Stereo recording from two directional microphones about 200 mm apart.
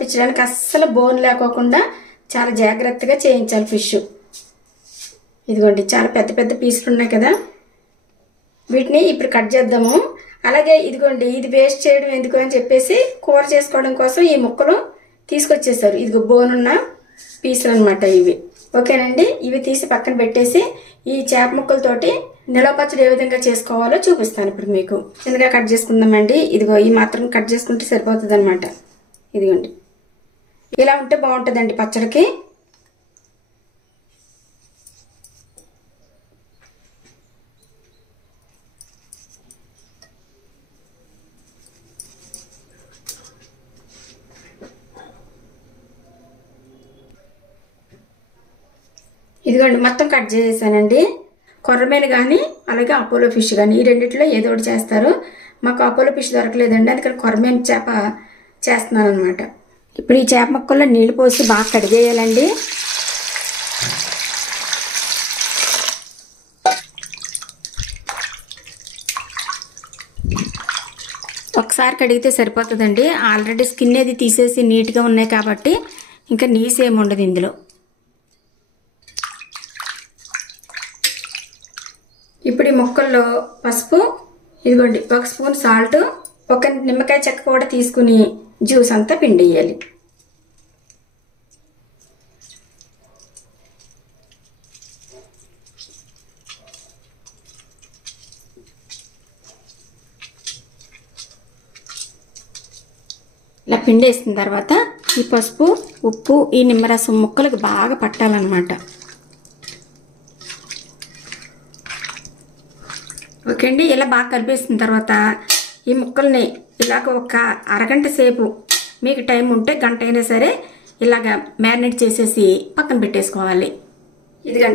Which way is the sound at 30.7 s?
40° left (ahead or behind).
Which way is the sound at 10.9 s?
40° left (ahead or behind).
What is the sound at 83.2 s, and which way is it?
A woman's voice, 50° left (ahead or behind).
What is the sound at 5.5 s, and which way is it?
A woman's voice, 35° left (ahead or behind).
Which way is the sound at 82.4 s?
60° left (ahead or behind).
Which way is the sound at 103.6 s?
25° left (ahead or behind).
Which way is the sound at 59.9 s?
10° left (ahead or behind).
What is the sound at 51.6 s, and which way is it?
Speech, 55° left (ahead or behind).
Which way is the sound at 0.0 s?
35° left (ahead or behind).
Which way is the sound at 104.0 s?
25° left (ahead or behind).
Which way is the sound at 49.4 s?
40° left (ahead or behind).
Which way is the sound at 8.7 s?
40° left (ahead or behind).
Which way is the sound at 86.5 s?
45° left (ahead or behind).